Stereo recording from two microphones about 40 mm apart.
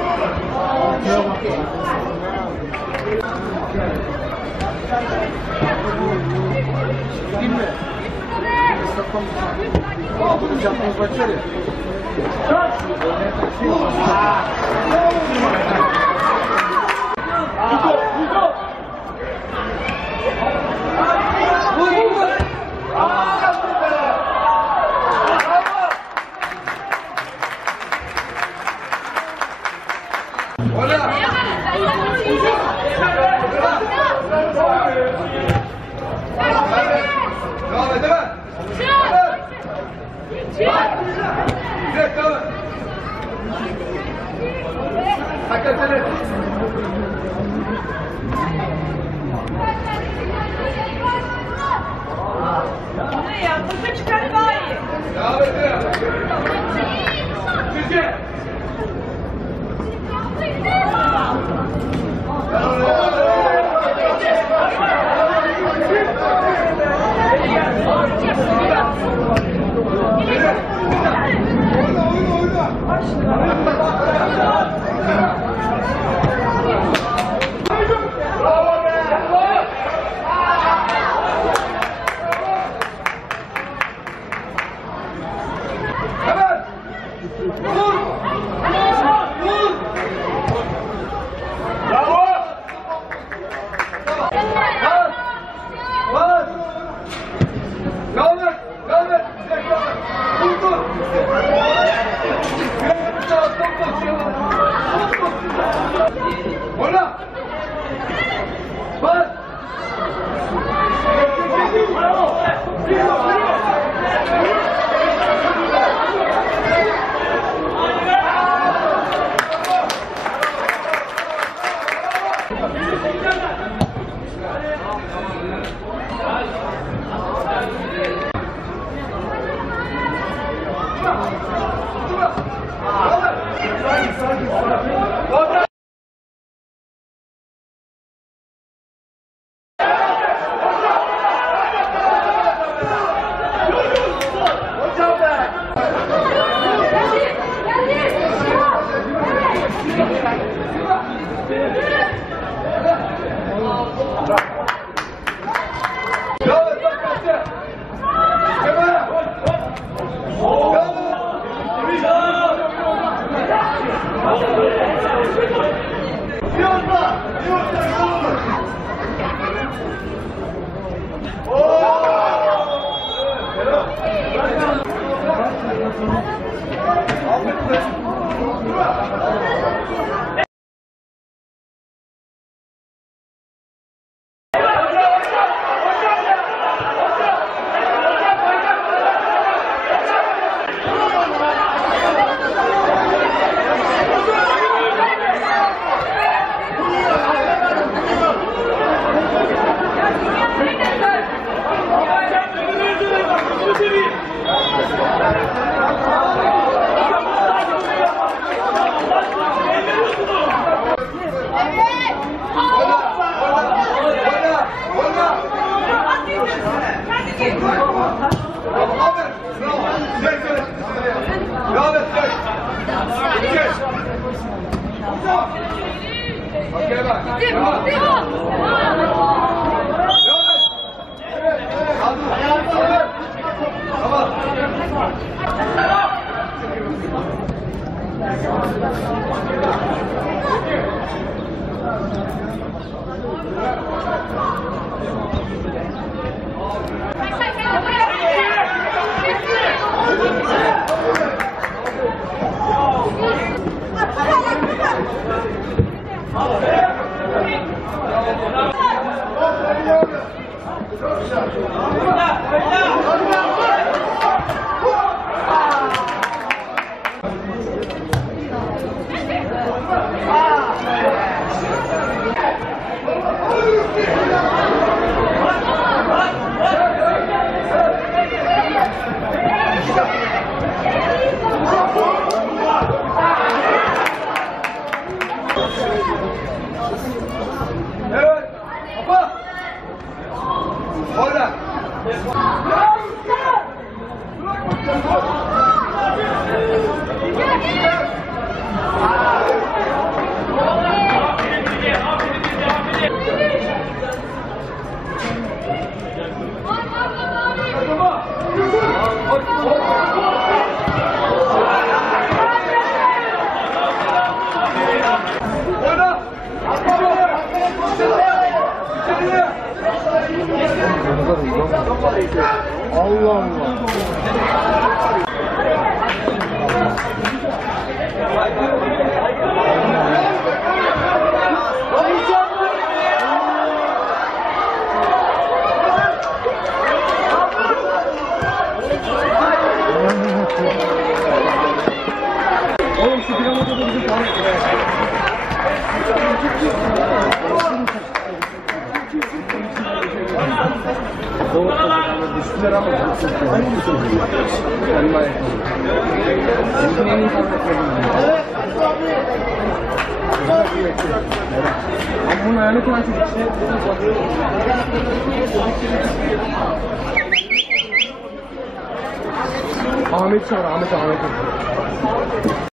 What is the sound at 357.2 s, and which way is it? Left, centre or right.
Speech, centre.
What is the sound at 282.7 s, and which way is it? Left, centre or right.
Chatter, centre.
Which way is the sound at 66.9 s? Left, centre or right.
Centre.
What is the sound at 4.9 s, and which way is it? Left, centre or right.
Chatter, centre.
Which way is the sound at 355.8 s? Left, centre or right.
Centre.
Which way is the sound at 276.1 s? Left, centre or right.
Centre.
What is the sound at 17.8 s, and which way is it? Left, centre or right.
Chatter, centre.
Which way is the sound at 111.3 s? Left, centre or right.
Centre.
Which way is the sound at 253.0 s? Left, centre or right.
Centre.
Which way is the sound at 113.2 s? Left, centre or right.
Centre.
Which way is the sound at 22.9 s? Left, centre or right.
Centre.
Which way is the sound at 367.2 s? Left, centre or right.
Right.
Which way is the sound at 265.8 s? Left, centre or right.
Centre.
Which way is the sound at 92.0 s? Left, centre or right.
Centre.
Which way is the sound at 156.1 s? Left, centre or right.
Centre.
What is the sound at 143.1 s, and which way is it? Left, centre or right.
Chatter, centre.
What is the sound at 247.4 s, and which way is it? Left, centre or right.
Chatter, centre.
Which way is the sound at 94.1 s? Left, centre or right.
Centre.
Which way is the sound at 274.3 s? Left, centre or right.
Centre.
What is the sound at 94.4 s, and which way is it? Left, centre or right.
Chatter, centre.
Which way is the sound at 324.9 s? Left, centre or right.
Centre.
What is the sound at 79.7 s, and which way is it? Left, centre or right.
Chatter, centre.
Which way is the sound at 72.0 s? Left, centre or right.
Centre.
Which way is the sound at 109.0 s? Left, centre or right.
Centre.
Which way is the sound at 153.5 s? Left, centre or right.
Centre.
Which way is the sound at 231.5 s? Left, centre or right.
Centre.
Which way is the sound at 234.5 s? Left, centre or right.
Centre.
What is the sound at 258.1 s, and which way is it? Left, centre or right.
Speech, centre.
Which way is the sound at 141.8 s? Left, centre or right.
Centre.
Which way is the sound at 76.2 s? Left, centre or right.
Centre.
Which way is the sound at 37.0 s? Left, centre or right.
Centre.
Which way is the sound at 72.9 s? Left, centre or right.
Centre.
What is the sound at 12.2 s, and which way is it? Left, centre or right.
Speech, centre.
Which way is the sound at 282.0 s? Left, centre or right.
Centre.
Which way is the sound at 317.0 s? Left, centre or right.
Centre.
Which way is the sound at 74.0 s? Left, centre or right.
Centre.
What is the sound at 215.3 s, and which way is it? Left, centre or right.
Chatter, centre.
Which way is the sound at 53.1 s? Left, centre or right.
Centre.